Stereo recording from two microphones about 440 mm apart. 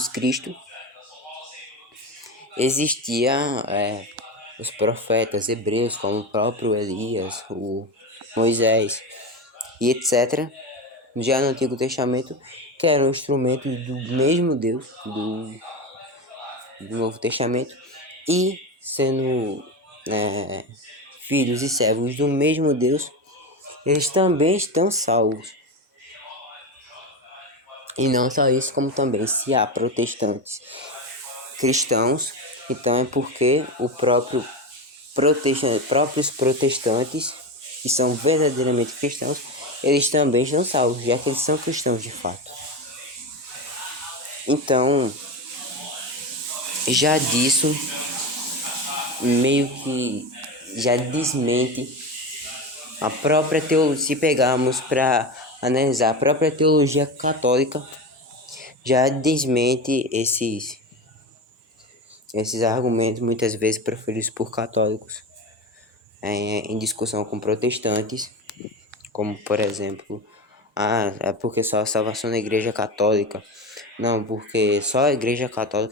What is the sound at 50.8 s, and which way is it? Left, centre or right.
Speech, centre.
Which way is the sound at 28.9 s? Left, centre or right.
Centre.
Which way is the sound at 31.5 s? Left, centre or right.
Centre.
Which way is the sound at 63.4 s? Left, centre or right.
Centre.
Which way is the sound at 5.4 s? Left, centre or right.
Centre.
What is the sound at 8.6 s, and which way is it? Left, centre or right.
Speech, right.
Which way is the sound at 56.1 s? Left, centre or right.
Centre.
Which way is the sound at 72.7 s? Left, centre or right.
Centre.